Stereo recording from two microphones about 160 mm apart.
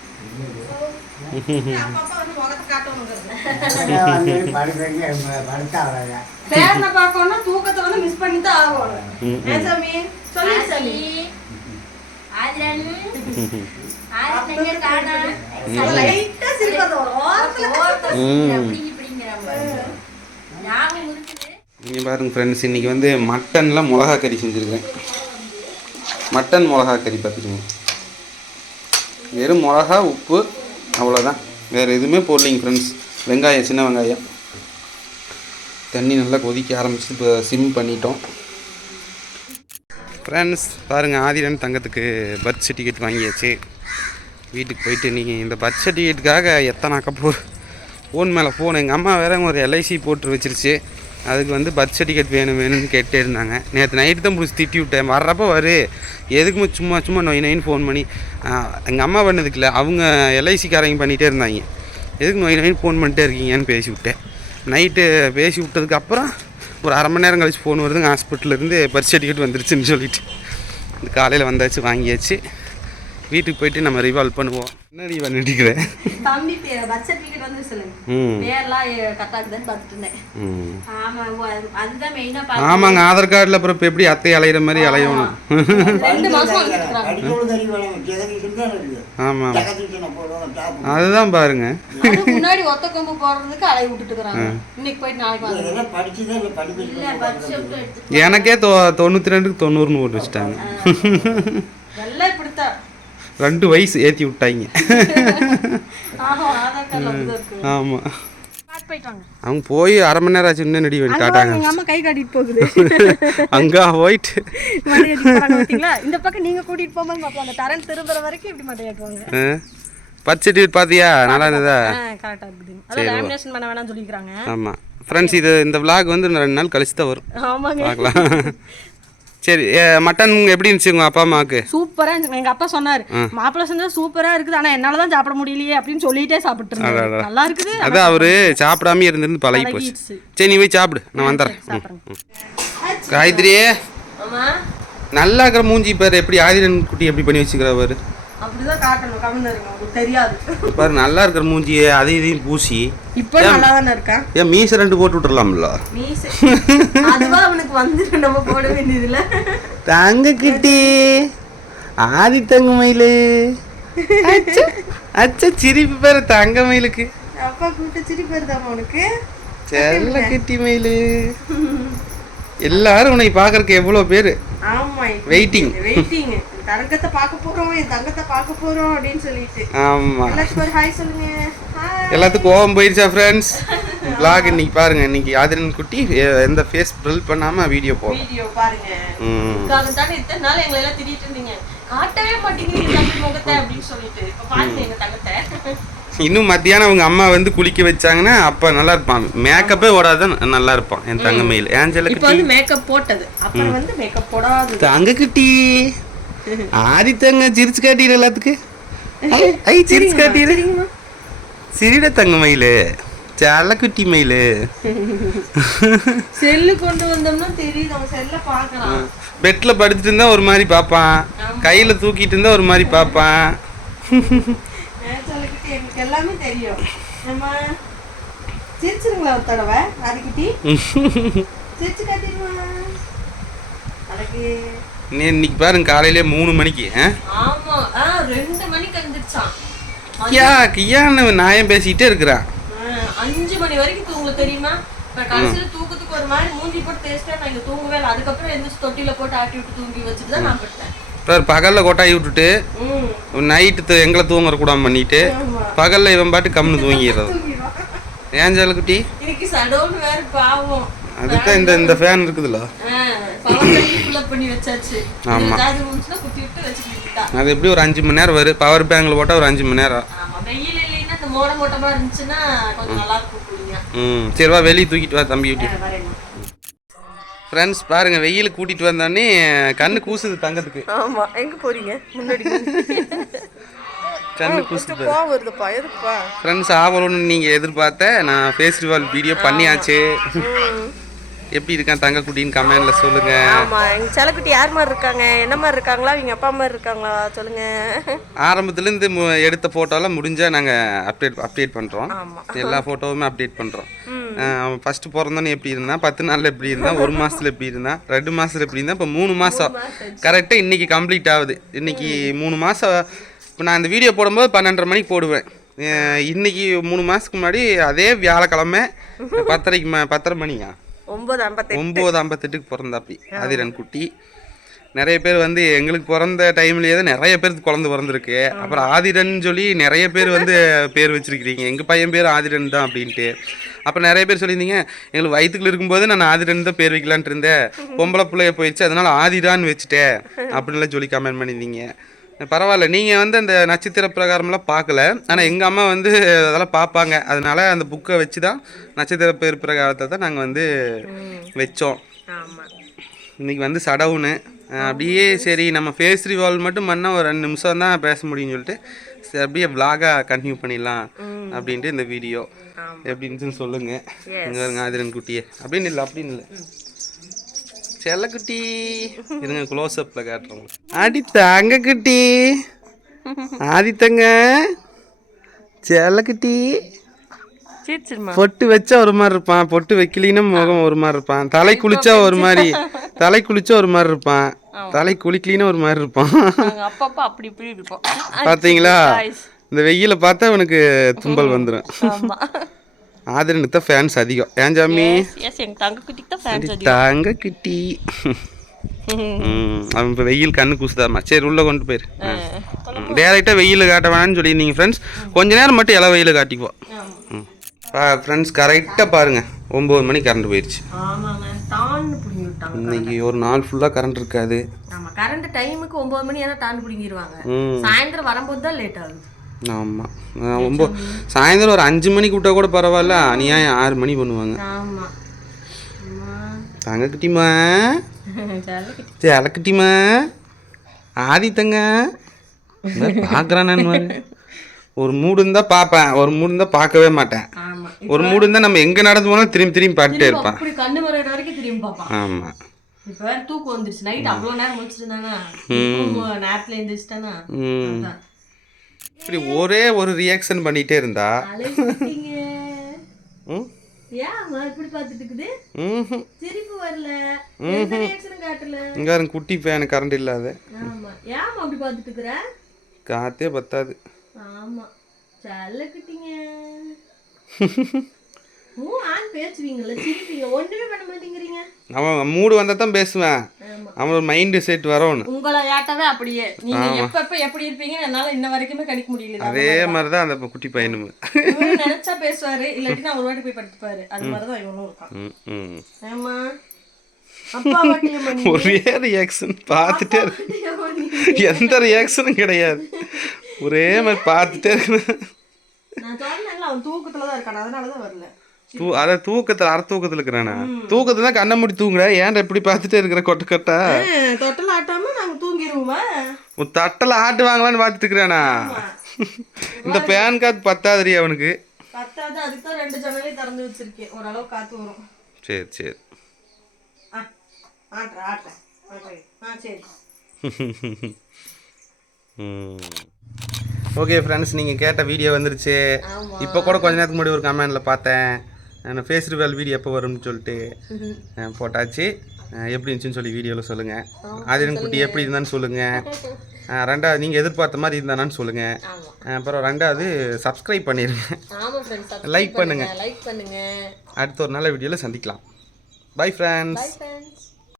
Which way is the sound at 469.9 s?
10° left (ahead or behind).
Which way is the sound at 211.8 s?
15° right (ahead or behind).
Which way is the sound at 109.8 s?
5° right (ahead or behind).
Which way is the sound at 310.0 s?
5° left (ahead or behind).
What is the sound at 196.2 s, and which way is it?
Speech, 5° right (ahead or behind).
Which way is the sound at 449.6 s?
5° left (ahead or behind).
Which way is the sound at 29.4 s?
5° right (ahead or behind).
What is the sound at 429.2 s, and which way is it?
A man's voice, 10° left (ahead or behind).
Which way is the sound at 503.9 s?
65° left (ahead or behind).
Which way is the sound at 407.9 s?
20° right (ahead or behind).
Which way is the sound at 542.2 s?
15° right (ahead or behind).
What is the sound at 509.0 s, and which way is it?
Wheeze, 25° right (ahead or behind).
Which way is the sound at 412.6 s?
Centre (ahead or behind).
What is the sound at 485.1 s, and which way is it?
A man's voice, 10° right (ahead or behind).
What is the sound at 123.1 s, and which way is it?
Speech, centre (ahead or behind).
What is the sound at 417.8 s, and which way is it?
Speech, 10° right (ahead or behind).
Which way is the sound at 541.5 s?
25° left (ahead or behind).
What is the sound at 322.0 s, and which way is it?
Speech, 5° left (ahead or behind).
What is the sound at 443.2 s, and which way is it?
A man's voice, 10° right (ahead or behind).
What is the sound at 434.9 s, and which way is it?
A man's voice, 10° right (ahead or behind).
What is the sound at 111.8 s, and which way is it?
A woman's voice, 60° left (ahead or behind).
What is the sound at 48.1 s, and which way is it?
A man's voice, 5° right (ahead or behind).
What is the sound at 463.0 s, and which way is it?
Speech, 10° left (ahead or behind).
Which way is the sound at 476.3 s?
5° right (ahead or behind).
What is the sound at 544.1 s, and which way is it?
Speech, 10° right (ahead or behind).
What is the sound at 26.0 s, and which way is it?
Speech, centre (ahead or behind).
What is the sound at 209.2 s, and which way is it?
A woman's voice, 40° right (ahead or behind).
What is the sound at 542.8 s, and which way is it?
Speech, 20° left (ahead or behind).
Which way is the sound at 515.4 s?
5° right (ahead or behind).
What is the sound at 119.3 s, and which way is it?
Speech, 5° right (ahead or behind).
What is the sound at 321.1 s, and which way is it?
A woman's voice, 15° right (ahead or behind).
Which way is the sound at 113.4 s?
5° right (ahead or behind).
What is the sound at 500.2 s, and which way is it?
Speech, 10° right (ahead or behind).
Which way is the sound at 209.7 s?
20° right (ahead or behind).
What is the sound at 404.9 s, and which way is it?
Speech, 5° right (ahead or behind).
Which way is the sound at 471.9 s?
5° left (ahead or behind).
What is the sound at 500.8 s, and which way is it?
Speech, 25° right (ahead or behind).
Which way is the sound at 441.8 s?
5° right (ahead or behind).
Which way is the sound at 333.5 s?
5° left (ahead or behind).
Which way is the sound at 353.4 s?
5° right (ahead or behind).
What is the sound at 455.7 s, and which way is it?
Speech, 5° left (ahead or behind).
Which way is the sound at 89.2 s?
5° right (ahead or behind).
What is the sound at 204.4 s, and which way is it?
Speech, 45° right (ahead or behind).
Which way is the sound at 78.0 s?
5° right (ahead or behind).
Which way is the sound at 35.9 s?
5° left (ahead or behind).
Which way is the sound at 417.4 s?
5° left (ahead or behind).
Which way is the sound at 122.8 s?
15° right (ahead or behind).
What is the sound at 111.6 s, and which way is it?
A woman's voice, 20° left (ahead or behind).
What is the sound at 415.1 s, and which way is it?
Speech, 15° right (ahead or behind).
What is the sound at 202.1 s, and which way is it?
Speech, 90° right.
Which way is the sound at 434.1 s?
90° right.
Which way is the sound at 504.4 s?
45° left (ahead or behind).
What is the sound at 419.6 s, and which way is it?
Speech, 5° left (ahead or behind).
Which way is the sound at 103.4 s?
5° right (ahead or behind).